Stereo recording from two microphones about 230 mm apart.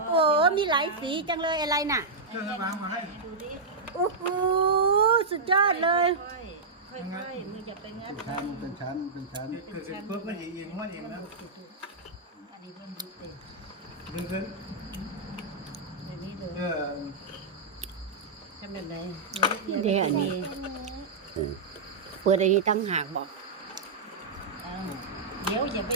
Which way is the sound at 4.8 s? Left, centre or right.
Right.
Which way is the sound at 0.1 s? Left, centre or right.
Right.